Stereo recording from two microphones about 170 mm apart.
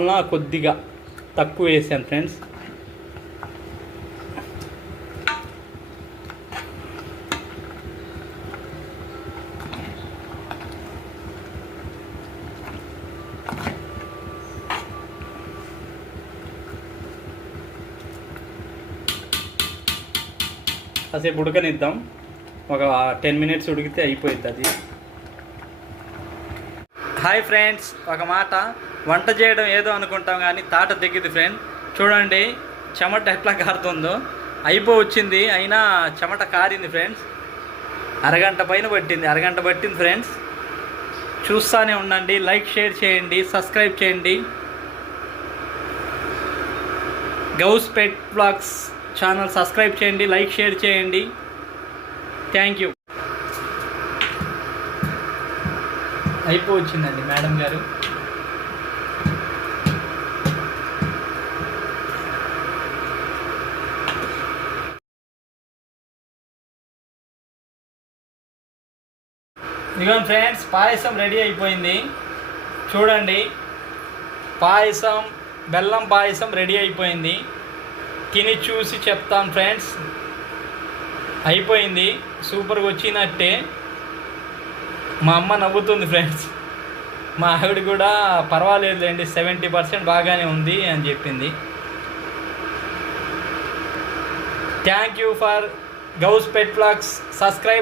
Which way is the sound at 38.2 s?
15° left (ahead or behind).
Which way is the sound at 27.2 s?
20° left (ahead or behind).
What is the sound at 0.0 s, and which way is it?
Speech, 5° right (ahead or behind).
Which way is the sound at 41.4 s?
15° left (ahead or behind).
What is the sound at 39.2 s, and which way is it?
Speech, 15° left (ahead or behind).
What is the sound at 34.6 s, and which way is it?
Speech, 20° left (ahead or behind).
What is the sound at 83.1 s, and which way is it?
Speech, 10° right (ahead or behind).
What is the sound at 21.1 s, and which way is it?
Speech, 5° right (ahead or behind).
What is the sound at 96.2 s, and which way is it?
Speech, 15° right (ahead or behind).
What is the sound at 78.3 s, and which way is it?
Speech, 10° right (ahead or behind).